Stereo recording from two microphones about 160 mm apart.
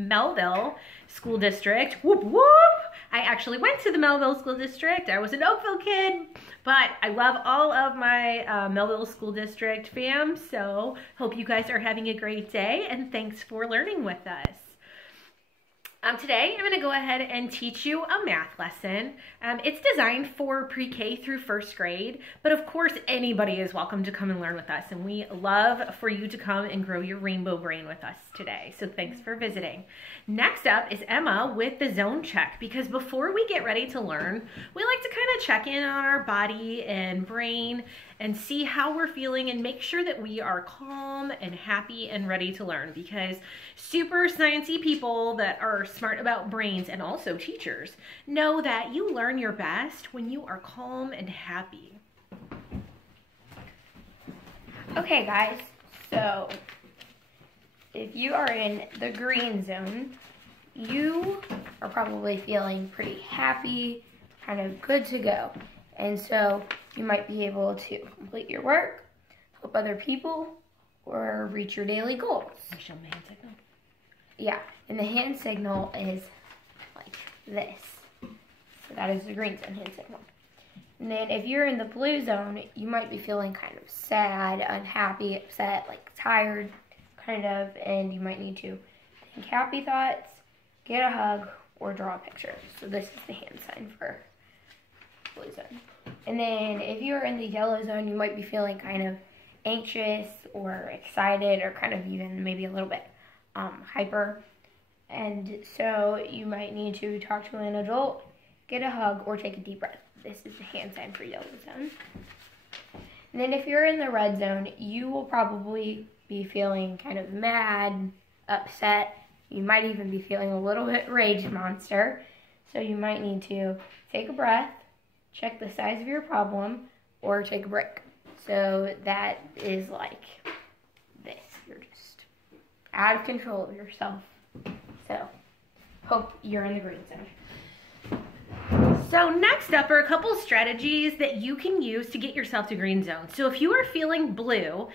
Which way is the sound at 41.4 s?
5° right (ahead or behind).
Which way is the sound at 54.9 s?
5° right (ahead or behind).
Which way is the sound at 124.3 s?
15° right (ahead or behind).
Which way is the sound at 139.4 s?
5° right (ahead or behind).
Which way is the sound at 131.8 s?
20° right (ahead or behind).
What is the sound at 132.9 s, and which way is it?
A woman's voice, 20° right (ahead or behind).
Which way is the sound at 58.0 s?
15° right (ahead or behind).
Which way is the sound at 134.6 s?
15° left (ahead or behind).